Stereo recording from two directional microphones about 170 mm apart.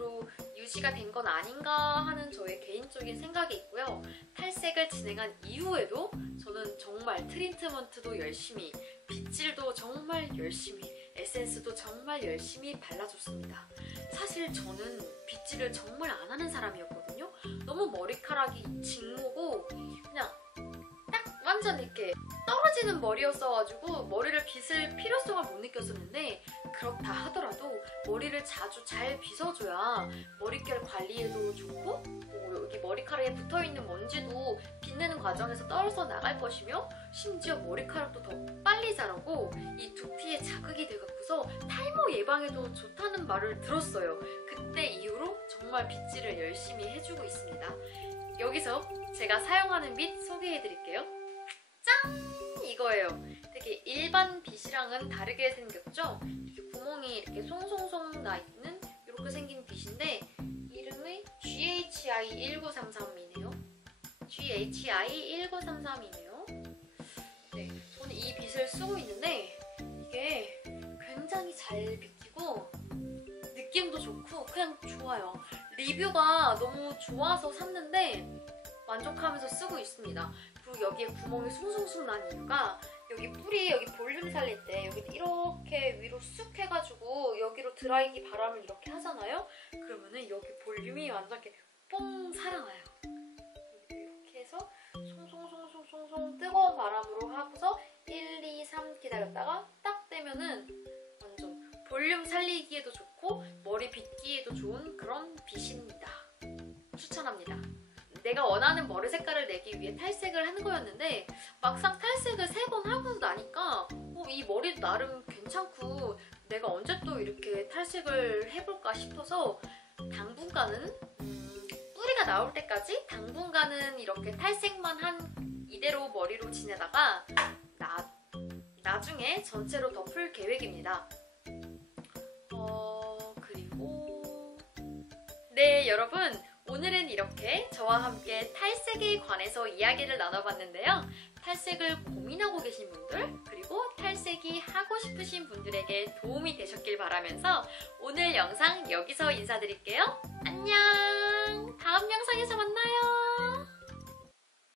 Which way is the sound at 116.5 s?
5° right (ahead or behind).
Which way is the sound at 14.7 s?
20° right (ahead or behind).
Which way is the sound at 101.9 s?
5° right (ahead or behind).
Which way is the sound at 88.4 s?
10° right (ahead or behind).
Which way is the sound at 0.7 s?
5° right (ahead or behind).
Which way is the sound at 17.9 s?
5° right (ahead or behind).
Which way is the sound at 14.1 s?
5° right (ahead or behind).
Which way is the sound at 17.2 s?
5° right (ahead or behind).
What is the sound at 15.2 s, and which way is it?
Speech, 5° right (ahead or behind).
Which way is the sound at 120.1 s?
5° right (ahead or behind).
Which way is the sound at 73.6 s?
5° right (ahead or behind).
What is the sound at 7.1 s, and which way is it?
Speech, 5° right (ahead or behind).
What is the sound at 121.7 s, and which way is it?
Speech, 5° right (ahead or behind).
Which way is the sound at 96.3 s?
10° right (ahead or behind).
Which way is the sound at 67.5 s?
5° right (ahead or behind).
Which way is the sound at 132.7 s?
5° right (ahead or behind).